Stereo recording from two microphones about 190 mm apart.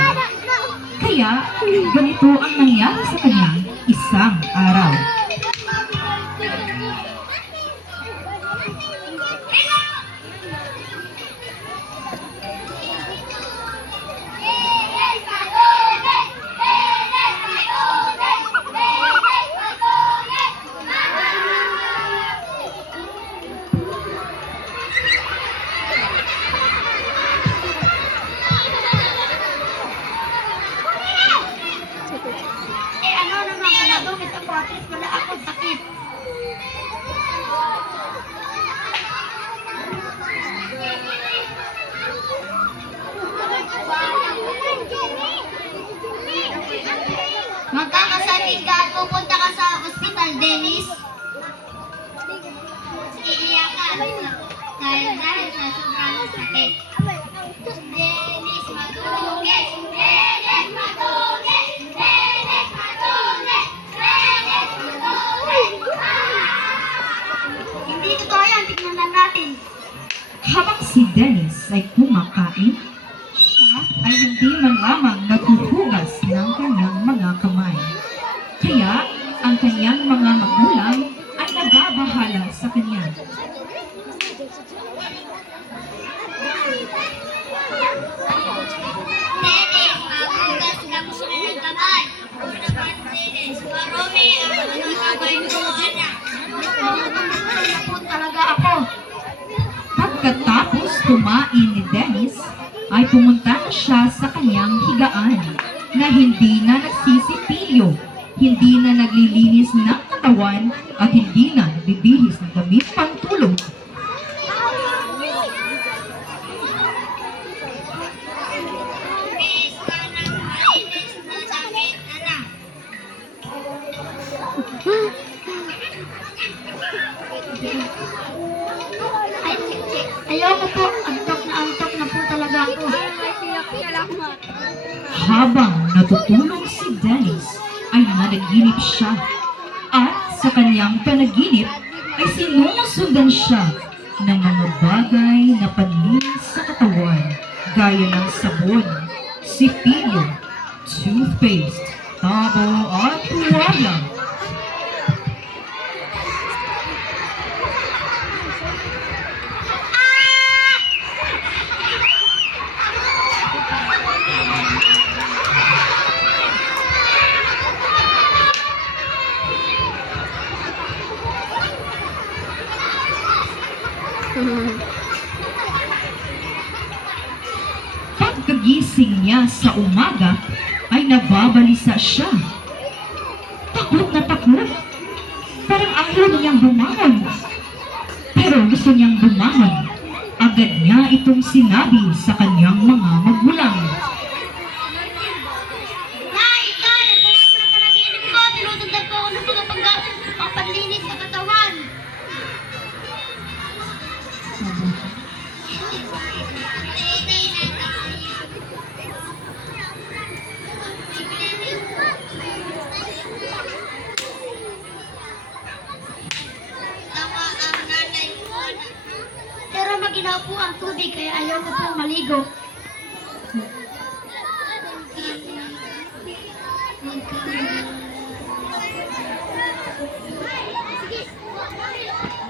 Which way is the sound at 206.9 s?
5° left (ahead or behind).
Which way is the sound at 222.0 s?
10° left (ahead or behind).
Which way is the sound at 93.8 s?
5° right (ahead or behind).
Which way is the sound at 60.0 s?
15° right (ahead or behind).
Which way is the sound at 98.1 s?
5° right (ahead or behind).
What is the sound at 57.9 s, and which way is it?
Music, 10° right (ahead or behind).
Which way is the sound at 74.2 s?
15° right (ahead or behind).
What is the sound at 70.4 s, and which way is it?
Speech, 10° right (ahead or behind).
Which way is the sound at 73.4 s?
15° right (ahead or behind).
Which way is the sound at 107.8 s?
5° right (ahead or behind).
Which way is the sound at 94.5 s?
60° right (ahead or behind).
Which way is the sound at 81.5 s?
10° right (ahead or behind).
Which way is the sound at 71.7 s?
10° right (ahead or behind).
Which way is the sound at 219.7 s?
5° left (ahead or behind).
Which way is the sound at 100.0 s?
5° right (ahead or behind).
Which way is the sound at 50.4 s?
10° right (ahead or behind).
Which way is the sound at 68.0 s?
10° right (ahead or behind).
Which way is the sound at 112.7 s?
5° right (ahead or behind).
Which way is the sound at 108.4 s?
5° right (ahead or behind).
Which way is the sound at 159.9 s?
10° right (ahead or behind).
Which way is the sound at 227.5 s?
50° left (ahead or behind).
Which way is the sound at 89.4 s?
5° right (ahead or behind).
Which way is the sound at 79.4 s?
10° right (ahead or behind).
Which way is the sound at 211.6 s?
60° left (ahead or behind).